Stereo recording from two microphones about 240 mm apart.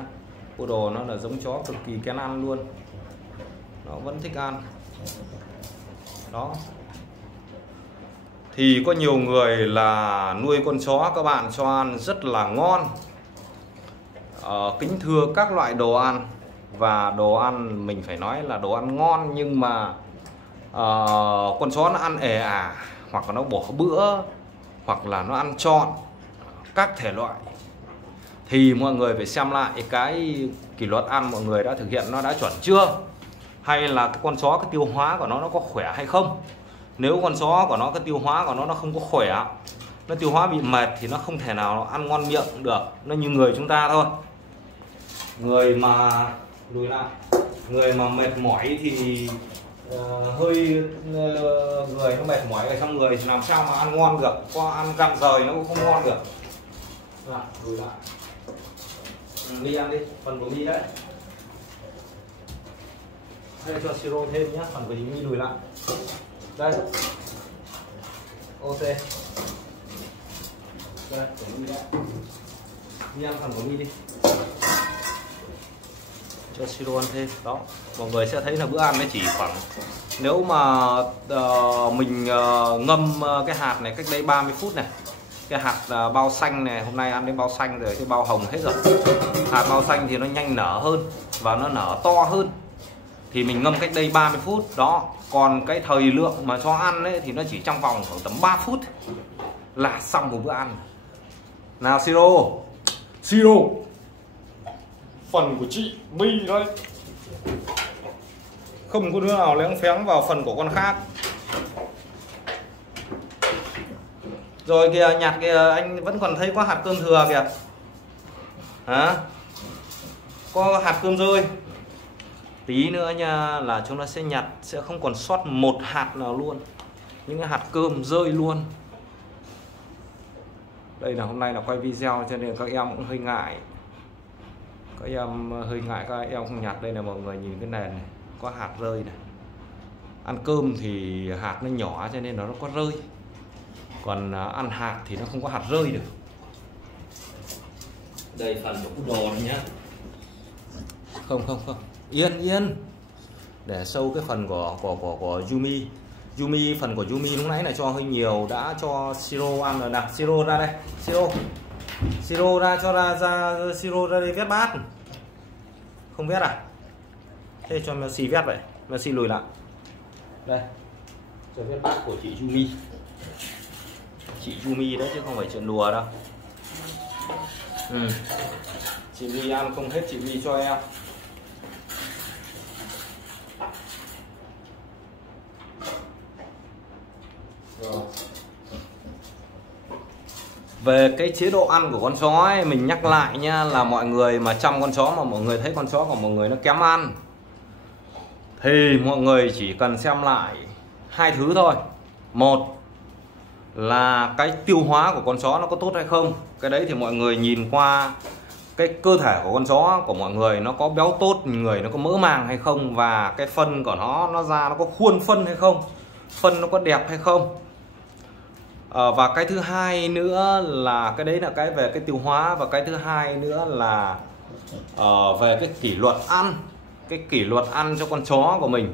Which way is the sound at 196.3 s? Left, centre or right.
Right.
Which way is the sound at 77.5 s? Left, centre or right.
Centre.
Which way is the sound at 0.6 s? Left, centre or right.
Centre.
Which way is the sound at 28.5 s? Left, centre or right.
Centre.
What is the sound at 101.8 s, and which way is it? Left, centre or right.
Speech, centre.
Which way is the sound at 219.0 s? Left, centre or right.
Centre.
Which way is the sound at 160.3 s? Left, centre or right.
Centre.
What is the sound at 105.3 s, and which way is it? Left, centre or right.
A man's voice, centre.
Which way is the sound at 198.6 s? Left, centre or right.
Centre.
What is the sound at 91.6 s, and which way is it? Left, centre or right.
A man's voice, centre.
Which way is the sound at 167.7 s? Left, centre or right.
Centre.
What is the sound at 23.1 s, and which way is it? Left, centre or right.
Speech, centre.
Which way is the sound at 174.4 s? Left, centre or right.
Centre.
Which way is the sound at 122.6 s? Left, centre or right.
Centre.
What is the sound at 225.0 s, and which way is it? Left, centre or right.
Speech, right.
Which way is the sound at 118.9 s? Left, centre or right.
Centre.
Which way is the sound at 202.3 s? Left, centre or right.
Centre.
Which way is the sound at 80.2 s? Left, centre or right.
Centre.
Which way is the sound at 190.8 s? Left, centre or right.
Centre.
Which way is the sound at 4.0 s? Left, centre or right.
Centre.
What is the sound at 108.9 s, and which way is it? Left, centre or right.
A man's voice, centre.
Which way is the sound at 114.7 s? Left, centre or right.
Centre.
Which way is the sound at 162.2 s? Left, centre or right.
Centre.